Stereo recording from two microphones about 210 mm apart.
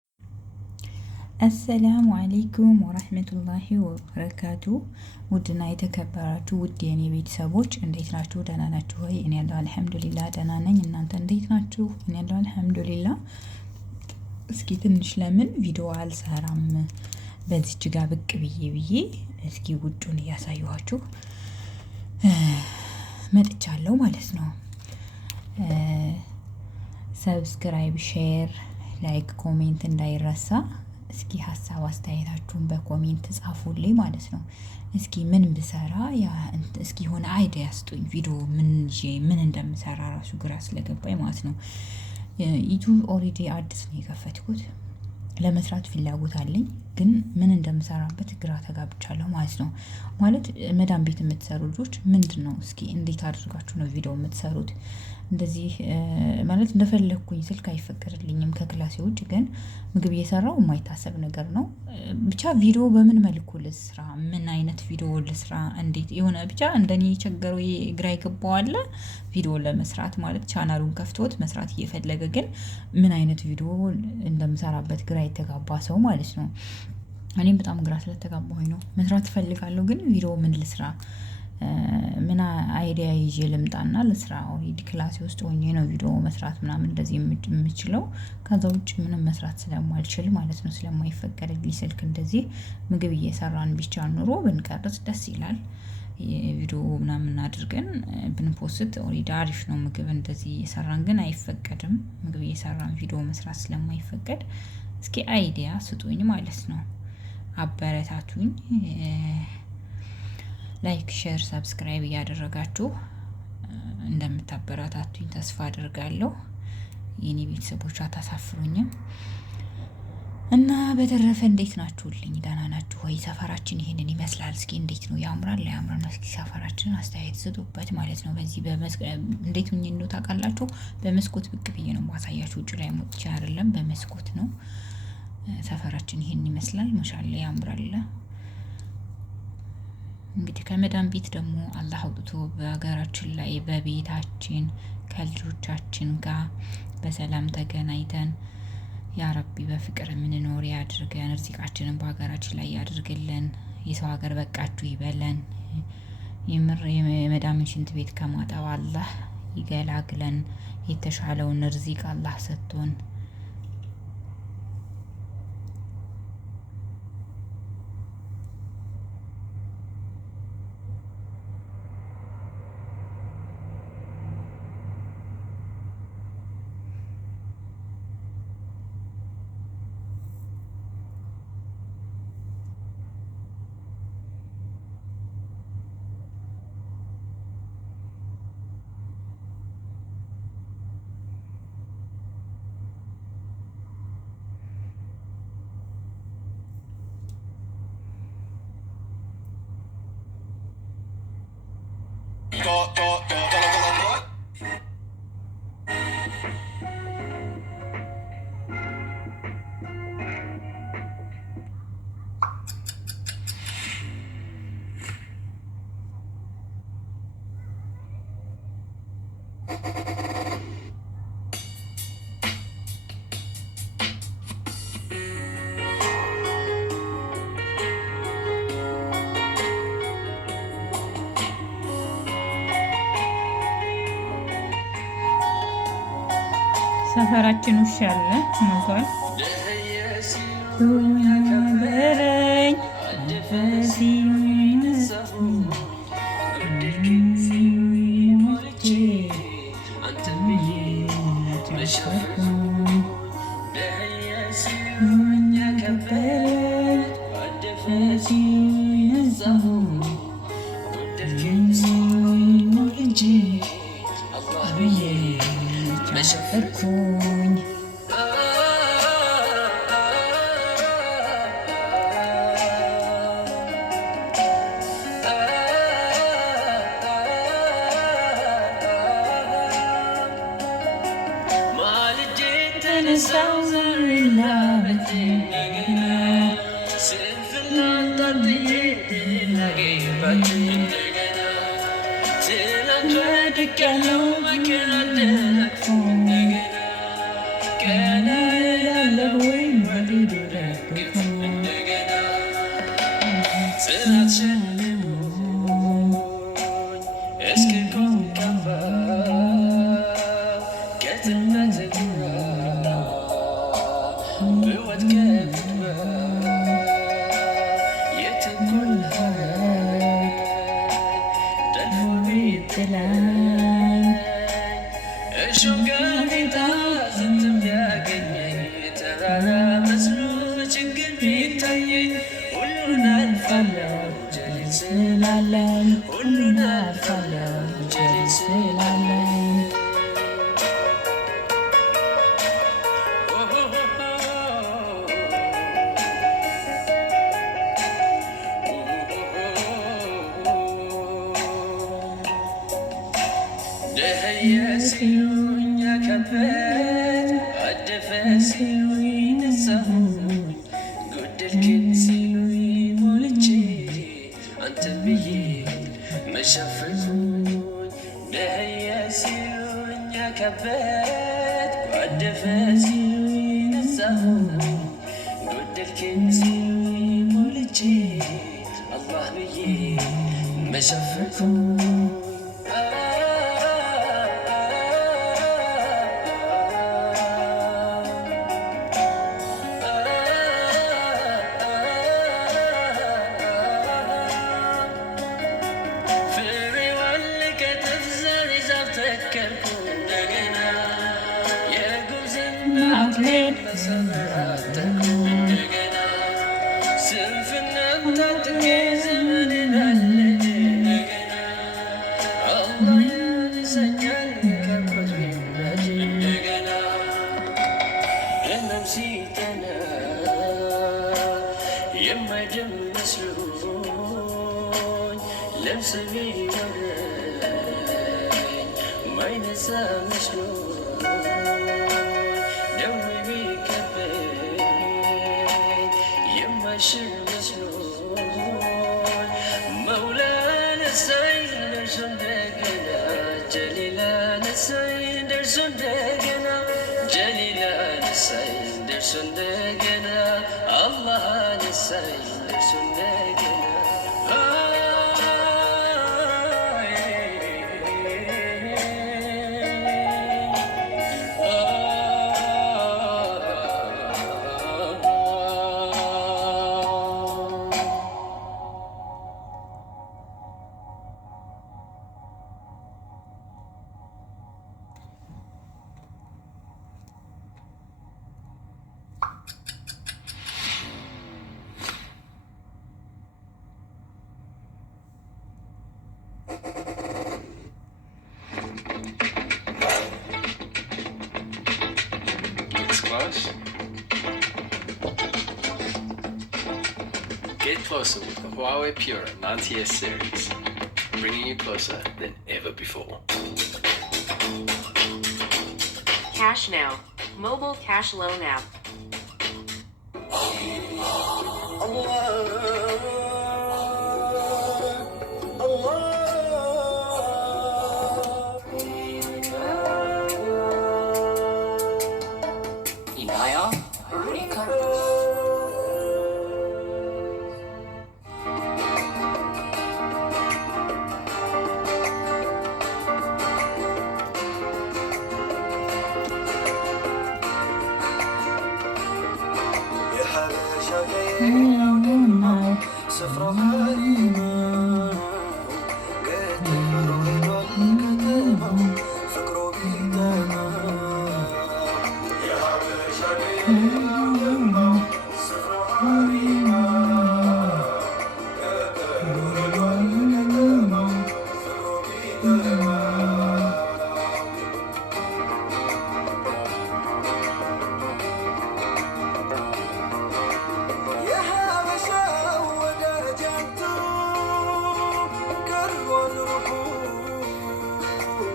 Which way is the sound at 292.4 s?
35° left (ahead or behind).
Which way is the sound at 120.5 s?
10° left (ahead or behind).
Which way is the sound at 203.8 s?
35° left (ahead or behind).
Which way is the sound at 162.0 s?
10° left (ahead or behind).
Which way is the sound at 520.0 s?
40° left (ahead or behind).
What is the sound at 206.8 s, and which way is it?
Music, 55° left (ahead or behind).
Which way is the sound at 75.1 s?
5° left (ahead or behind).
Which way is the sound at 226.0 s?
35° left (ahead or behind).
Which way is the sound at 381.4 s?
35° left (ahead or behind).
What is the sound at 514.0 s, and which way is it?
Music, 40° left (ahead or behind).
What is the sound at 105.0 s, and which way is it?
Speech, 10° left (ahead or behind).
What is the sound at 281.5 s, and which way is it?
Music, 40° left (ahead or behind).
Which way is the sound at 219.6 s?
45° left (ahead or behind).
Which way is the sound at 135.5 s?
5° left (ahead or behind).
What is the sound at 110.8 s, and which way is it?
Speech, 5° left (ahead or behind).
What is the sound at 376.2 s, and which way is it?
Music, 35° left (ahead or behind).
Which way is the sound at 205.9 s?
35° left (ahead or behind).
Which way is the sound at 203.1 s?
35° left (ahead or behind).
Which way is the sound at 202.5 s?
55° left (ahead or behind).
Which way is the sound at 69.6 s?
10° left (ahead or behind).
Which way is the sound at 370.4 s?
35° left (ahead or behind).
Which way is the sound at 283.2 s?
35° left (ahead or behind).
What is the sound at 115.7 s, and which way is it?
A woman's voice, 5° left (ahead or behind).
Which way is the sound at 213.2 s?
55° left (ahead or behind).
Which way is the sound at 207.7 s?
40° left (ahead or behind).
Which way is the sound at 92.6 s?
10° left (ahead or behind).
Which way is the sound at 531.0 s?
40° left (ahead or behind).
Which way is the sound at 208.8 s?
45° left (ahead or behind).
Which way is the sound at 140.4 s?
5° left (ahead or behind).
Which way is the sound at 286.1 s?
35° left (ahead or behind).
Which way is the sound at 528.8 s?
20° left (ahead or behind).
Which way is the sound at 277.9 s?
40° left (ahead or behind).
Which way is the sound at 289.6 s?
30° left (ahead or behind).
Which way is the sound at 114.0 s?
5° left (ahead or behind).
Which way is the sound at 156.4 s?
10° left (ahead or behind).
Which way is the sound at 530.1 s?
40° left (ahead or behind).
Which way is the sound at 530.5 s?
25° left (ahead or behind).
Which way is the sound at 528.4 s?
30° left (ahead or behind).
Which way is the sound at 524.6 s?
20° left (ahead or behind).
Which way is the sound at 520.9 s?
25° left (ahead or behind).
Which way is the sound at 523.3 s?
35° left (ahead or behind).